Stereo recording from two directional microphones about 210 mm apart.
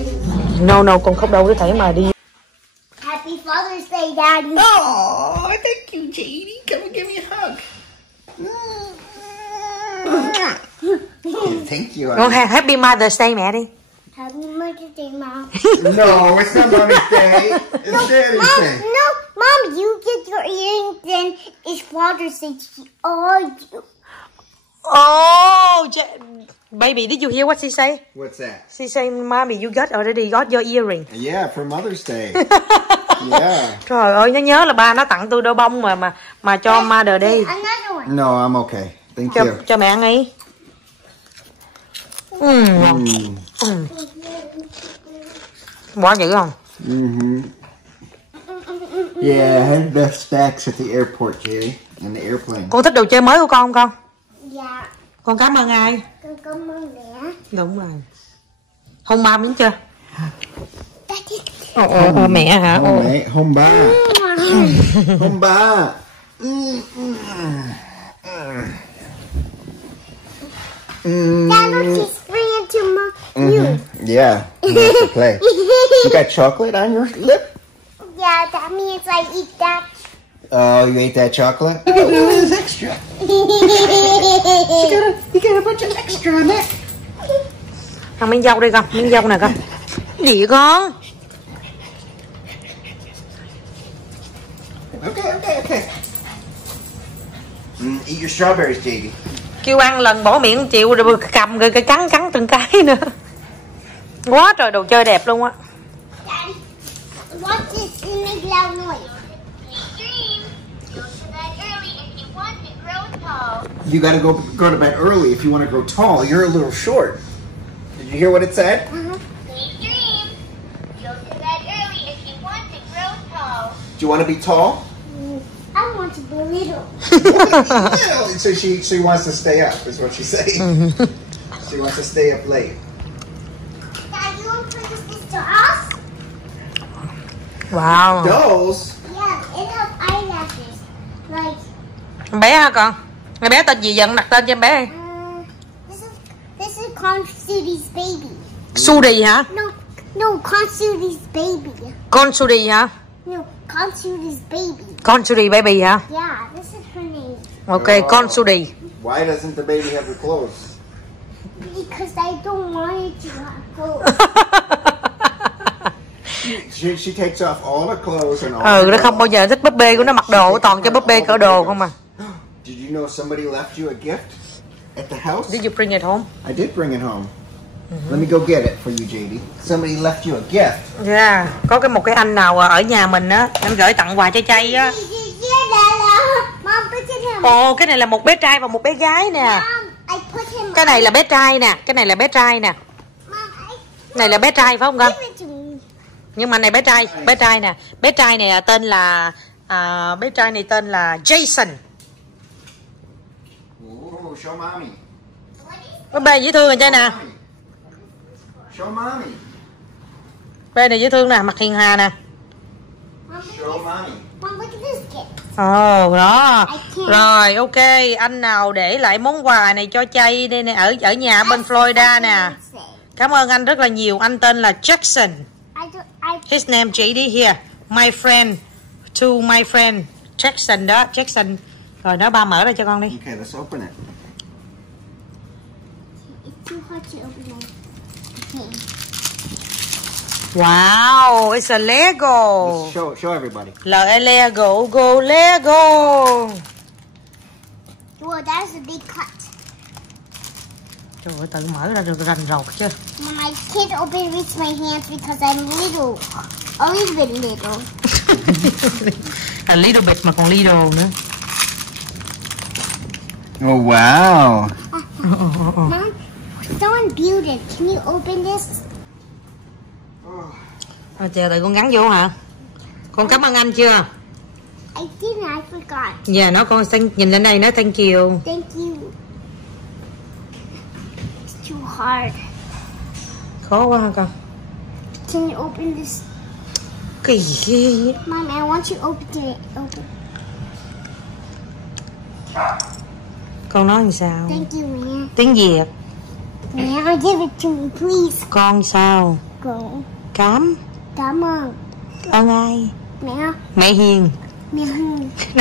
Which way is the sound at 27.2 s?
20° left (ahead or behind).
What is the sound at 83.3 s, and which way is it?
Baby laughter, centre (ahead or behind).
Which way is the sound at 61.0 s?
20° left (ahead or behind).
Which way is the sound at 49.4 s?
20° right (ahead or behind).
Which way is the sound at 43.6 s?
25° left (ahead or behind).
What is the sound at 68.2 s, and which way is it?
Speech, 10° left (ahead or behind).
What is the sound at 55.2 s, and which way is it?
Speech, 25° right (ahead or behind).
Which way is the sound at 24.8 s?
15° left (ahead or behind).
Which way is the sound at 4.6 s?
40° left (ahead or behind).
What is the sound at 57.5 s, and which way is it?
Speech, 25° right (ahead or behind).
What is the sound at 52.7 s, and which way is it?
Speech, 15° left (ahead or behind).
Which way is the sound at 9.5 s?
10° left (ahead or behind).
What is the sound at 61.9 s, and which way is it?
Speech, 35° left (ahead or behind).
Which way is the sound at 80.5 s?
35° left (ahead or behind).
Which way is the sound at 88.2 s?
10° left (ahead or behind).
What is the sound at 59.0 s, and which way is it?
A woman's voice, 20° right (ahead or behind).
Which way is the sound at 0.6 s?
20° left (ahead or behind).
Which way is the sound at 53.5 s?
5° left (ahead or behind).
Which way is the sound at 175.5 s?
20° left (ahead or behind).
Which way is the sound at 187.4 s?
10° left (ahead or behind).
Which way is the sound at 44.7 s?
15° left (ahead or behind).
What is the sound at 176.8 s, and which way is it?
Speech, 20° right (ahead or behind).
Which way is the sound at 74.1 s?
15° left (ahead or behind).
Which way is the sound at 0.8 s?
Centre (ahead or behind).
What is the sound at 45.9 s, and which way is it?
Speech, 15° left (ahead or behind).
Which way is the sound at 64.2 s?
20° left (ahead or behind).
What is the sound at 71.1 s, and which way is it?
Child singing, 20° left (ahead or behind).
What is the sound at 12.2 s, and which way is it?
A woman's voice, 10° left (ahead or behind).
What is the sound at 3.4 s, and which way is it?
A child's voice, 10° left (ahead or behind).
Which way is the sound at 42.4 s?
50° left (ahead or behind).